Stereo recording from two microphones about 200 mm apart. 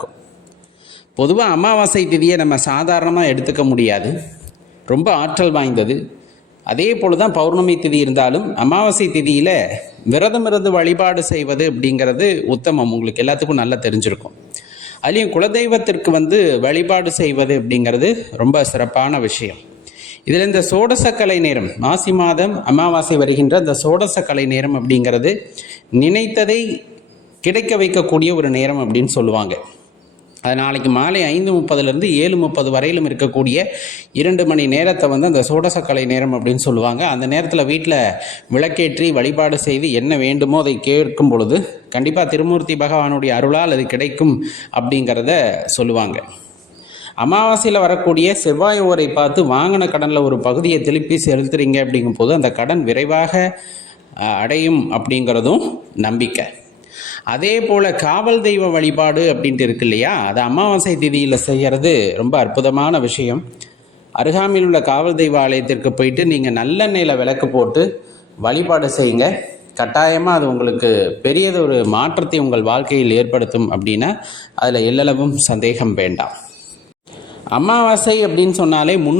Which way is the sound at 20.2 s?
45° left (ahead or behind).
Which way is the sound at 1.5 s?
45° left (ahead or behind).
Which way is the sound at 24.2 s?
40° left (ahead or behind).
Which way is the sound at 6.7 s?
40° left (ahead or behind).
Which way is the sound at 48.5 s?
20° left (ahead or behind).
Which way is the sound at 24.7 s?
35° left (ahead or behind).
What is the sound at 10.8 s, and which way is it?
A man's voice, 40° left (ahead or behind).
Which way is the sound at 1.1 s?
35° left (ahead or behind).